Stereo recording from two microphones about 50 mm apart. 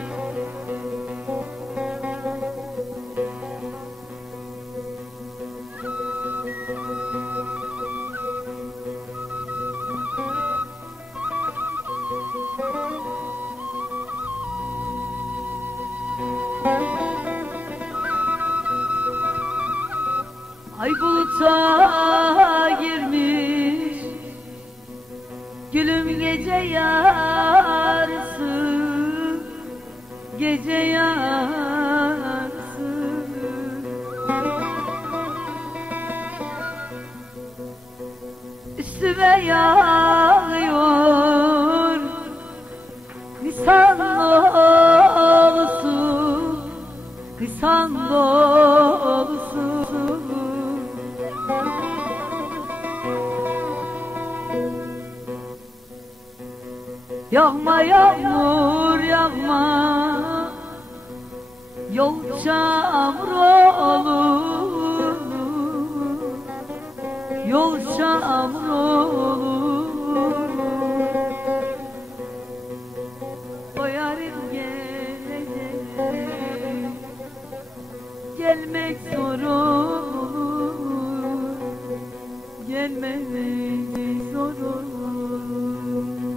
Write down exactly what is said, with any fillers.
Ay buluta girmiş gülüm gece yarısı, gece yarısı. Üstüme yağıyor Nisan dolusu, Nisan dolusu. Yağma yağmur yağma, yol çamur olur, yol çamur olur. O yarın gelecek, gelmek zor olur, gelmek zor olur.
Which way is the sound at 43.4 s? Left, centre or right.
Right.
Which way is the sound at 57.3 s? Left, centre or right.
Right.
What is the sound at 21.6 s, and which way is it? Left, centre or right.
Music, right.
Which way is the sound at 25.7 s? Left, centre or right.
Right.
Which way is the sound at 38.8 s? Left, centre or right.
Right.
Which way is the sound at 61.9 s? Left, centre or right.
Right.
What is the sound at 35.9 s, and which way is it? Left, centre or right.
Music, right.